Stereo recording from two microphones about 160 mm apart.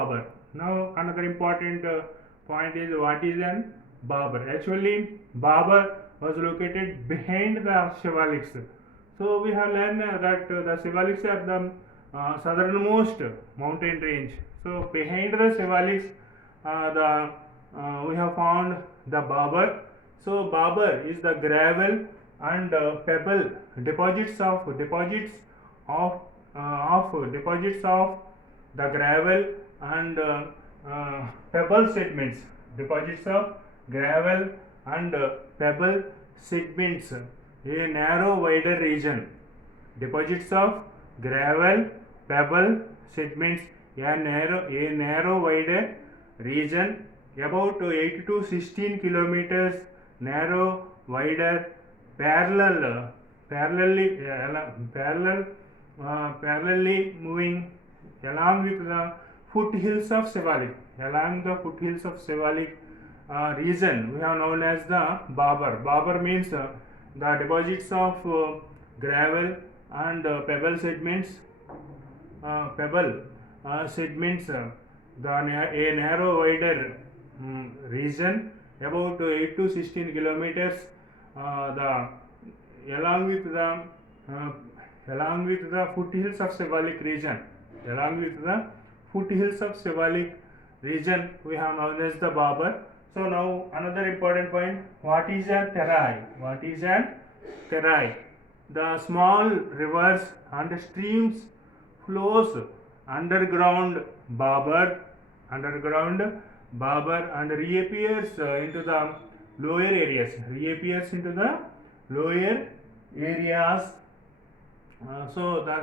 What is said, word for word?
Babar. Now another important uh, point is what is an Babar. Actually Babar was located behind the Shivaliks. So we have learned uh, that uh, the Shivaliks are the uh, southernmost mountain range. So behind the Shivaliks uh, the uh, we have found the Babar. So Babar is the gravel and uh, pebble deposits of deposits of uh, of deposits of the gravel and uh, uh, pebble sediments, deposits of gravel and uh, pebble sediments in a narrow wider region, deposits of gravel pebble sediments in a narrow a narrow wider region, about eight to sixteen kilometers narrow wider parallel uh, parallelly uh, parallel uh, parallelly moving along with the foothills of Shivalik, along the foothills of Shivalik uh, region we have known as the Babar. Babar means uh, the deposits of uh, gravel and uh, pebble sediments, uh, pebble uh, sediments, uh, the a narrow wider um, region about eight to sixteen kilometers, uh, the along with the uh, along with the foothills of Shivalik region, along with the foothills of Shivalik region we have known as the Babar. So now another important point, what is an terai? What is an terai? The small rivers and streams flows underground Babar, underground Babar and reappears uh, into the lower areas, reappears into the lower areas. Uh, so the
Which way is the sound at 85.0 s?
25° right (ahead or behind).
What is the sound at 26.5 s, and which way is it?
A man's voice, 25° right (ahead or behind).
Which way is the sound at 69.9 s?
30° right (ahead or behind).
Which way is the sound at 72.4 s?
25° right (ahead or behind).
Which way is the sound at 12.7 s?
30° right (ahead or behind).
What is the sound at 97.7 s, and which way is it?
A man's voice, 20° right (ahead or behind).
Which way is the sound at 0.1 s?
45° right (ahead or behind).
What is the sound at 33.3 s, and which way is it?
A man's voice, 10° right (ahead or behind).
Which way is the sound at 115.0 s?
20° right (ahead or behind).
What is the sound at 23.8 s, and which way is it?
A man's voice, 30° right (ahead or behind).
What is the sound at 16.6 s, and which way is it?
A man's voice, 20° right (ahead or behind).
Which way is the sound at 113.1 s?
25° right (ahead or behind).